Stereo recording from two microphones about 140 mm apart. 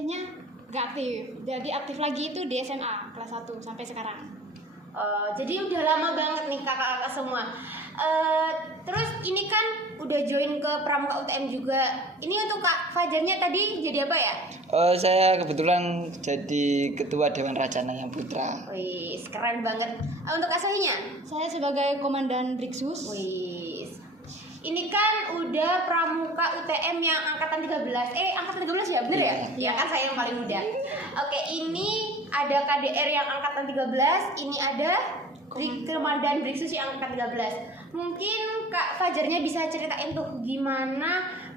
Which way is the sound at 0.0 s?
55° right (ahead or behind).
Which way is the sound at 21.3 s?
50° right (ahead or behind).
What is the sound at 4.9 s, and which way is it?
A woman's voice, 15° right (ahead or behind).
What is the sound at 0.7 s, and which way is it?
A woman's voice, 50° right (ahead or behind).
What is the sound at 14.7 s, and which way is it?
Speech, 45° right (ahead or behind).